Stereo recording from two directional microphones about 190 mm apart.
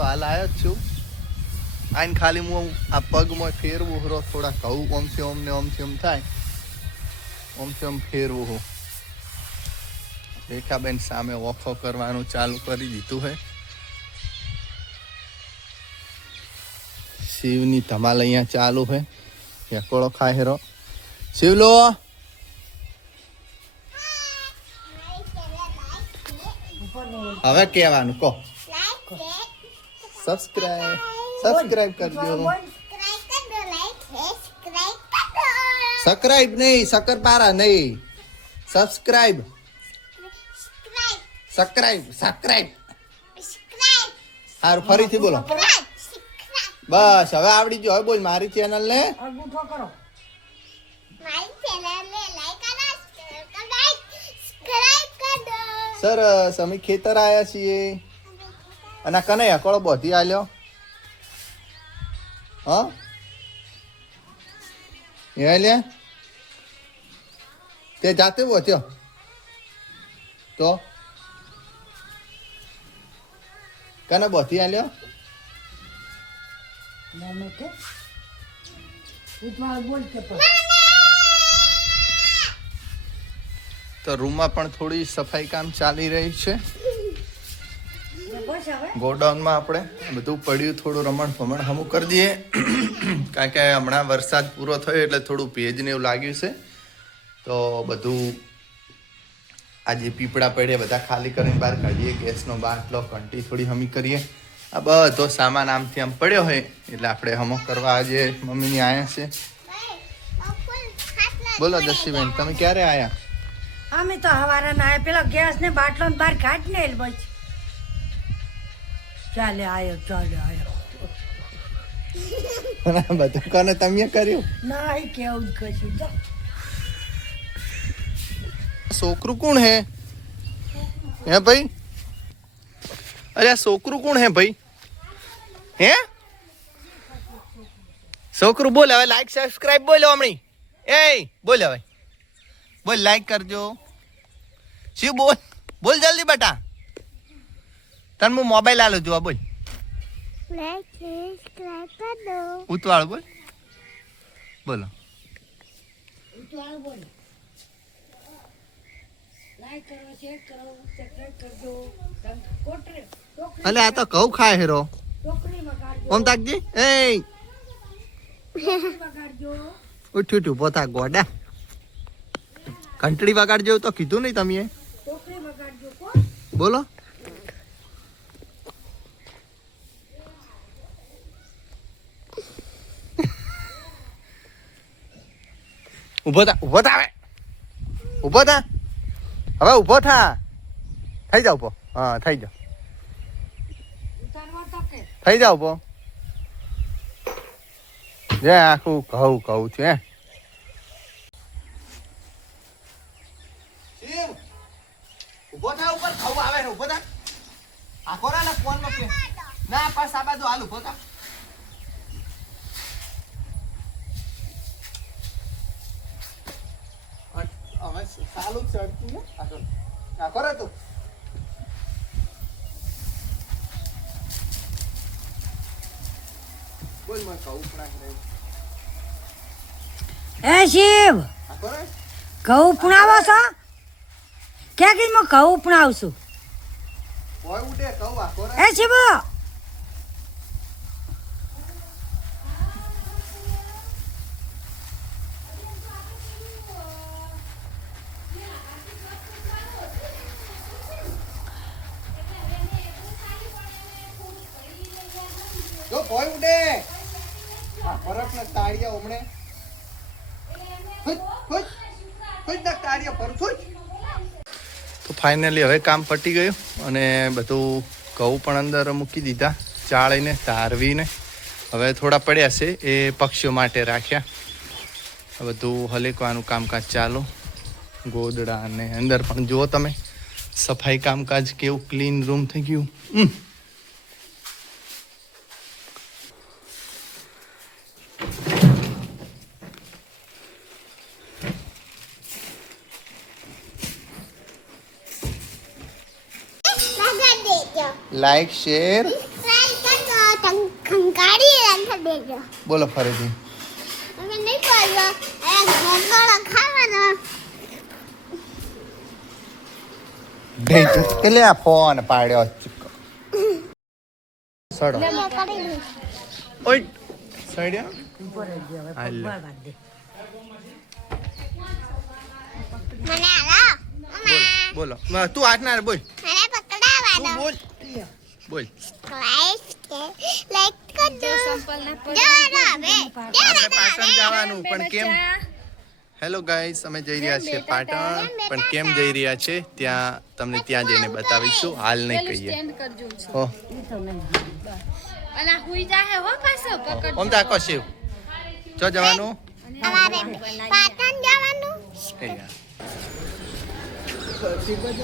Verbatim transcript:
હાલ આવ્યો જ છું. આઈને ખાલી હું આ પગમાં ફેરવું હરો થોડા કહું ઓમથી ઓમ ને ઓમથી ઓમ થાય ઓમથી ઓમ ફેરવું હો. રેખાબેન સામે વોખો કરવાનું ચાલુ કરી દીધું હે. શિવની ધમાલ અહીંયા ચાલુ હે. હેકોળો ખાય હેરો શિવલો. હવે કહેવાનું કહો સબસ્ક્રાઇબ સબસ્ક્રાઇબ કરજો. સબસ્ક્રાઇબ નહીં શકરપારા નહીં સબસ્ક્રાઇબ સબસ્ક્રાઇબ સબસ્ક્રાઇબ. હારું ફરીથી બોલો. બસ હવે આવડી ગયો. હવે બોલ મારી ચેનલ ને અંગૂઠો કરો. મારી ચેનલ ને લાઈક કરો સબસ્ક્રાઇબ કરો. સરસ. અમે ખેતર આયા છીએ અને કને હકોળો બોધી આલ્યો. હા એ લે તે જાતે બોધ્યો તો કને બોધી આલ્યો. मैंने के इतना बोल के तो रूम में पण थोड़ी सफाई काम चाली रही है. गोडाउन में આપણે બધું પડ્યું થોડું રમણ ભમણ હમું કરી દઈએ કારણ કે હમણાં વરસાદ પૂરો થયો એટલે થોડું ભેજ ને એવું લાગ્યું છે. તો બધું આજે પીપળા પડ્યા બધા ખાલી કરીને બહાર કાઢીએ. ગેસનો બાટલો કંટી થોડી હમી કરીએ. આ બધો સામાન આમથી આમ પડ્યો હોય એટલે આપણે હમો કરવા આજે મમ્મીની આયા છે. બોલો દર્શીબેન તમે ક્યારે આયા? અમે તો હવારે ના આયા. પેલા ગેસ ને બાટલો ને બહાર કાઢ ને બસ ચાલે આયો ચાલે આયો. બધું કોને તમે કર્યું? ના એ કેવું જ કશું. છોકરું કોણ હે હે ભાઈ? અરે છોકરું કોણ હે ભાઈ? હે છોકરું બોલ હવે. લાઈક સબસ્ક્રાઇબ બોલો હમણી. એ બોલ હવે બોલ લાઈક કરજો. શિવ બોલ બોલ જલ્દી બેટા. તને હું મોબાઈલ આલો જોવા. બોલ લાઈક સબસ્ક્રાઇબ કરો. ઉતવાળ બોલ બોલો. ઉતવાળ બોલ. લાઈક કરો શેર કરો સબસ્ક્રાઇબ કરજો. કોટરે અલે આ તો કઉ ખાય હેરો. ટોકરી વગાડજો. ઓમ તાકજી. એ વગાડજો. ઉઠ ઉઠ પોતા ગોડા. ઘંટડી વગાડજો તો કીધું નહીં તમે. ટોકરી વગાડજો કો બોલો. ઊભો થા ઊભો થા હવે ઊભો થા હવે ઊભો થા થઈ જાવ ઊભો હા થઈ જાવ થઈ જાવ ઊભો જે આખું કહું કહું છું હે ઊભો થા ઉપર ખાવું આવે ને ઊભો થા આખો ના ફોન માં ના પાસ આ બાજુ હાલ ઊભો થા હવે ચાલુ ચડતી ને આખો આખો રે તું બોલ માં કહું પણા એ શિવ આખો રે કહું પણાવો છો કે કે હું કહું પણાવશું કોઈ ઉડે કહું આખો રે એ શિવ જો કોઈ ઉડે આ ફરક ને તાળિયા હમણે ફુટ ફુટ ફુટ ના તાળિયા પર ફુટ તો ફાઇનલી હવે કામ પટી ગયું અને બધું ઘઉં પણ અંદર મૂકી દીધા ચાળીને તારવીને હવે થોડા પડ્યા છે એ પક્ષીઓ માટે રાખ્યા બધું હલેકવાનું કામકાજ ચાલુ ગોદડા અને અંદર પણ જુઓ તમે સફાઈ કામકાજ કેવું ક્લીન રૂમ થઈ ગયું લાઈક શેર બોલો ફરીથી એટલે ફોન પાડ્યો સડો ઓય સડ્યા બોલો તું આઠ ના બોલ બોલ બોલ લાઈક કરજો પાટણ જવાનું પણ કેમ હેલો ગાઈસ અમે જઈ રહ્યા છીએ પાટણ પણ કેમ જઈ રહ્યા છે ત્યાં તમને ત્યાં જઈને બતાવીશું હાલ નહીં કહીએ હો અને હુઈ જાહે હો પાછો પકડ ઓમ તા કોશિવ જો જવાનું અમારે પાટણ જવાનું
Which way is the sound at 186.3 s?
30° left (ahead or behind).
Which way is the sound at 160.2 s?
40° left (ahead or behind).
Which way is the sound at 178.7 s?
25° left (ahead or behind).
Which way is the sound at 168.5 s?
20° left (ahead or behind).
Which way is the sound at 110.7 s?
40° left (ahead or behind).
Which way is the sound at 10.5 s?
20° right (ahead or behind).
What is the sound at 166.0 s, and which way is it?
A man's voice, centre (ahead or behind).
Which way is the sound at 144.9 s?
Centre (ahead or behind).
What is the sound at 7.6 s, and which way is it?
Speech, 15° right (ahead or behind).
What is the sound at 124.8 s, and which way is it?
Speech, 5° right (ahead or behind).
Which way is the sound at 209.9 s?
10° left (ahead or behind).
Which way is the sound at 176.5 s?
Centre (ahead or behind).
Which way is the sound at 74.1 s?
40° left (ahead or behind).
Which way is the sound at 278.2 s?
25° left (ahead or behind).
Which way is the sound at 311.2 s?
25° left (ahead or behind).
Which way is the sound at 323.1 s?
10° right (ahead or behind).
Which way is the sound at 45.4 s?
5° right (ahead or behind).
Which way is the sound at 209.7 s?
25° left (ahead or behind).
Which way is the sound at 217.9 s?
15° left (ahead or behind).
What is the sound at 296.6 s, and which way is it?
Music, 10° left (ahead or behind).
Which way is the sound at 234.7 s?
Centre (ahead or behind).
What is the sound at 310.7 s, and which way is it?
Speech, centre (ahead or behind).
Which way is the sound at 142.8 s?
5° right (ahead or behind).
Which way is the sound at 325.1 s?
5° left (ahead or behind).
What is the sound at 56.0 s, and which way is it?
Speech, 25° left (ahead or behind).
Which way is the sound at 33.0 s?
10° right (ahead or behind).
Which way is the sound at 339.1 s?
Centre (ahead or behind).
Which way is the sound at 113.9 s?
20° right (ahead or behind).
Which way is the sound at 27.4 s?
55° left (ahead or behind).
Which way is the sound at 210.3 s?
30° left (ahead or behind).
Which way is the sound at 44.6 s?
50° left (ahead or behind).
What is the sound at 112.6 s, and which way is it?
Speech, 35° right (ahead or behind).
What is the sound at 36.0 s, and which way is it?
Speech, 55° left (ahead or behind).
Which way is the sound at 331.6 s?
50° left (ahead or behind).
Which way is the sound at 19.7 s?
20° right (ahead or behind).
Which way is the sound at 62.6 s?
35° left (ahead or behind).